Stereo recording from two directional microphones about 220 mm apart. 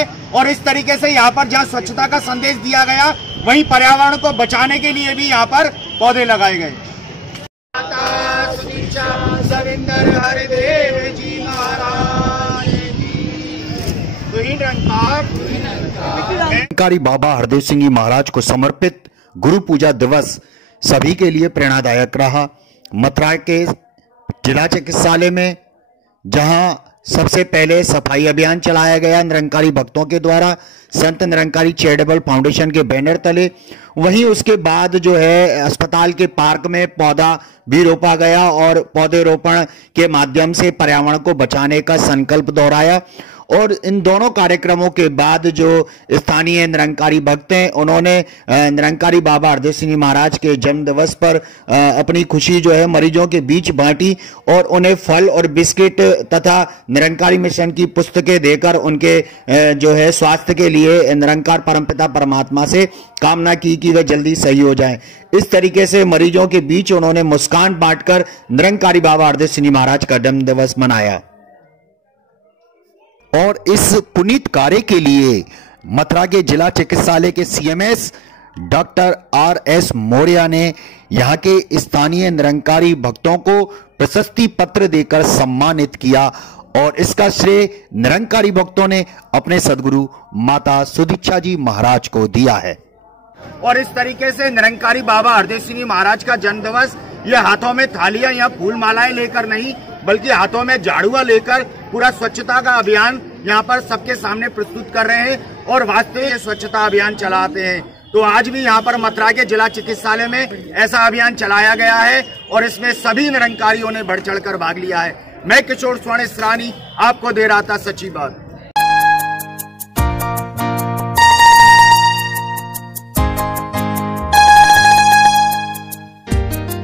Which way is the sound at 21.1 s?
40° right (ahead or behind).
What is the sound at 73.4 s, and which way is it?
Speech, 45° right (ahead or behind).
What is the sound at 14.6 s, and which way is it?
Vehicle, centre (ahead or behind).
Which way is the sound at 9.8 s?
Centre (ahead or behind).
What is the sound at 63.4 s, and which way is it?
A man's voice, 35° right (ahead or behind).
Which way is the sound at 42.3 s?
40° right (ahead or behind).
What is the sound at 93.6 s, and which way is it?
A man's voice, 5° right (ahead or behind).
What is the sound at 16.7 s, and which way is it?
A man's voice, 50° right (ahead or behind).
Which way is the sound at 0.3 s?
10° left (ahead or behind).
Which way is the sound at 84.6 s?
45° right (ahead or behind).